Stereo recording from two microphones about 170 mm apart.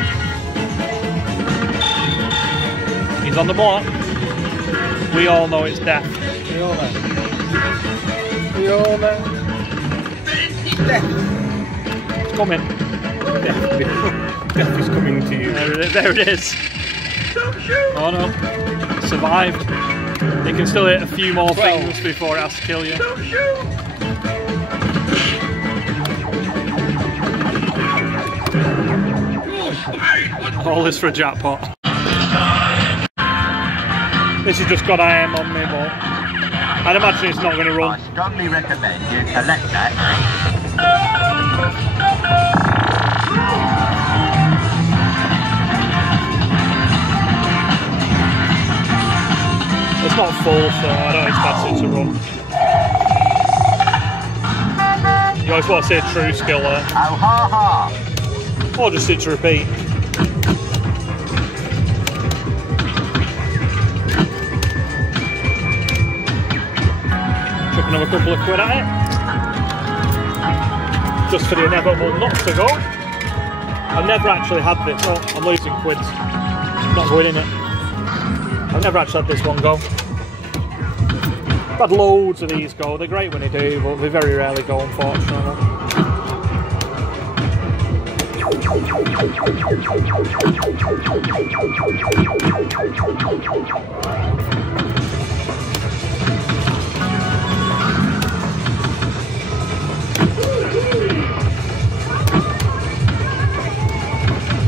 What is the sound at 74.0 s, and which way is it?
Speech, 10° right (ahead or behind).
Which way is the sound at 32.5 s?
Centre (ahead or behind).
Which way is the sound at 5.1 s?
Centre (ahead or behind).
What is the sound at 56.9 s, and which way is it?
Speech, 15° right (ahead or behind).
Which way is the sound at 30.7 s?
10° right (ahead or behind).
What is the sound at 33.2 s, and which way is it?
Music, 10° right (ahead or behind).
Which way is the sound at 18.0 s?
Centre (ahead or behind).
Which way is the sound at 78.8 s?
25° right (ahead or behind).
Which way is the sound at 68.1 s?
10° right (ahead or behind).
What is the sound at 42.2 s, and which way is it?
Music, 10° right (ahead or behind).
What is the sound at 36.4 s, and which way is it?
Fowl, 10° right (ahead or behind).